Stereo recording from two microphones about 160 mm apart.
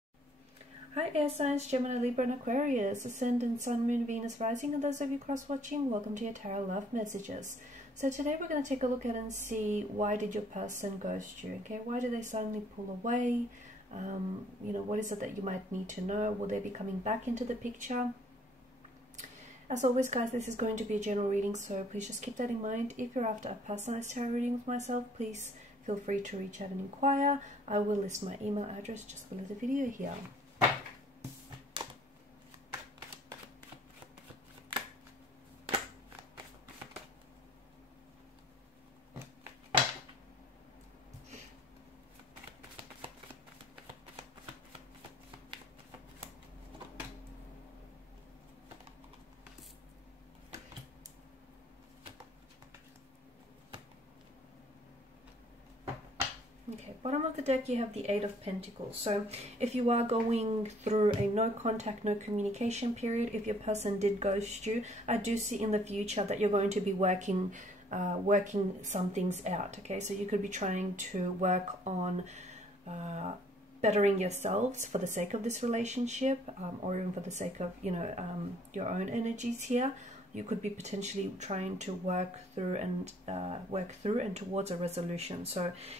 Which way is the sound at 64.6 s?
45° right (ahead or behind).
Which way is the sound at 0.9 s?
40° right (ahead or behind).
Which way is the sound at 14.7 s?
50° right (ahead or behind).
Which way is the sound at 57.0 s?
45° right (ahead or behind).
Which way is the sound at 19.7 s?
50° right (ahead or behind).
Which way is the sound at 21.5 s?
50° right (ahead or behind).